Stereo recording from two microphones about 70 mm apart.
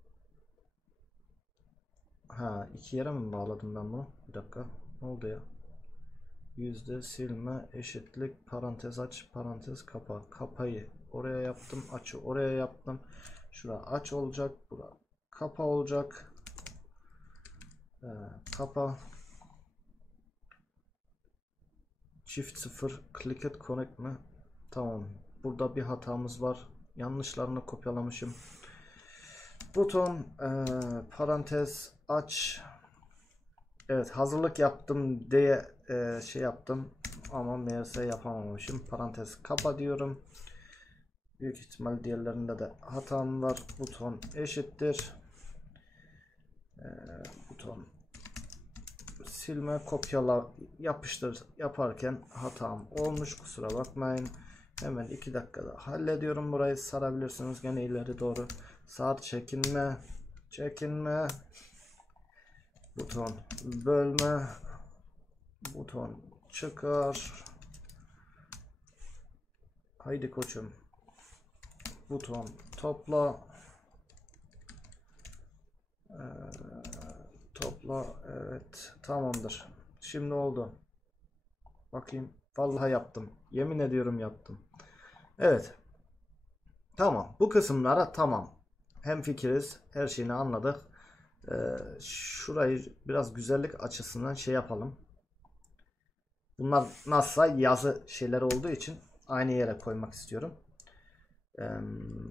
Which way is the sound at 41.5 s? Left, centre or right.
Left.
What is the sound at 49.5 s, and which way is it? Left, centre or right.
Speech, centre.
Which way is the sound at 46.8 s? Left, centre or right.
Centre.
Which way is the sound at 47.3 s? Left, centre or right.
Centre.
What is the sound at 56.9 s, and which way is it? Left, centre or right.
Speech, centre.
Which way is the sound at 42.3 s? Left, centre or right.
Centre.